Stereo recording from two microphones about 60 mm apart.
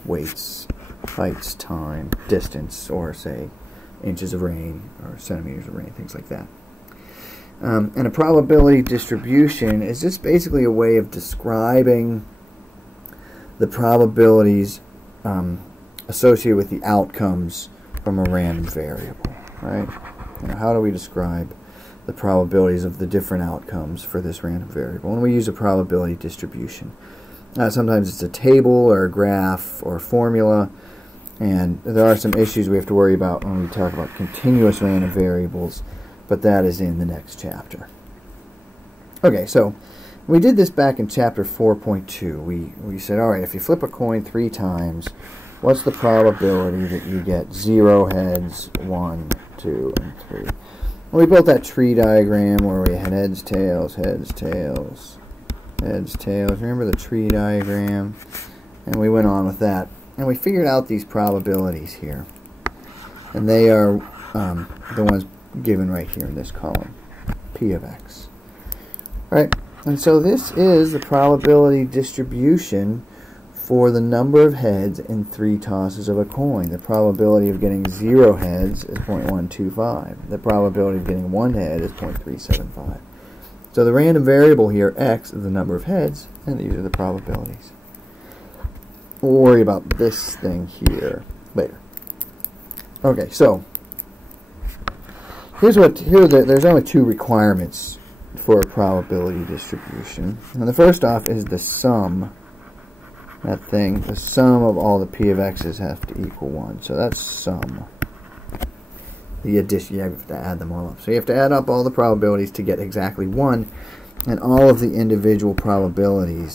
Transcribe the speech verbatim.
weights, heights, time, distance, or say inches of rain or centimeters of rain, things like that. Um, and a probability distribution is just basically a way of describing the probabilities um, associated with the outcomes from a random variable, right? You know, how do we describe the probabilities of the different outcomes for this random variable? And we use a probability distribution. Uh, sometimes it's a table or a graph or a formula, and there are some issues we have to worry about when we talk about continuous random variables, but that is in the next chapter. Okay, so we did this back in chapter four point two. We, we said, all right, if you flip a coin three times, what's the probability that you get zero heads, one, two, and three? Well, we built that tree diagram where we had heads, tails, heads, tails, heads, tails. Remember the tree diagram? And we went on with that. And we figured out these probabilities here. And they are um, the ones given right here in this column, P of x. Right? And so this is the probability distribution for the number of heads in three tosses of a coin. The probability of getting zero heads is zero point one two five. The probability of getting one head is zero point three seven five. So the random variable here, x, is the number of heads, and these are the probabilities. We'll worry about this thing here later. Okay, so here's what here. The, there's only two requirements for a probability distribution, and the first off is the sum. That thing, the sum of all the p of x's have to equal one. So that's sum. The addition, you have to add them all up. So you have to add up all the probabilities to get exactly one, and all of the individual probabilities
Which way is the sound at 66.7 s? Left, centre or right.
Right.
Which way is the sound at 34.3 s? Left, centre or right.
Right.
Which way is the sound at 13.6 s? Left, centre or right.
Centre.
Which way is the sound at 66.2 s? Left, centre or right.
Centre.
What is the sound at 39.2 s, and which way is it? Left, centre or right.
Speech, centre.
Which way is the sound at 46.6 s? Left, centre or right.
Right.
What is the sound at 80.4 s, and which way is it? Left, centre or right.
Speech, right.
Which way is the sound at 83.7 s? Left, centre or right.
Centre.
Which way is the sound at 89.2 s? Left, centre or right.
Centre.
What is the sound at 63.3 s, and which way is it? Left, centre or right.
Speech, centre.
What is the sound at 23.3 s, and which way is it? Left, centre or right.
Speech, centre.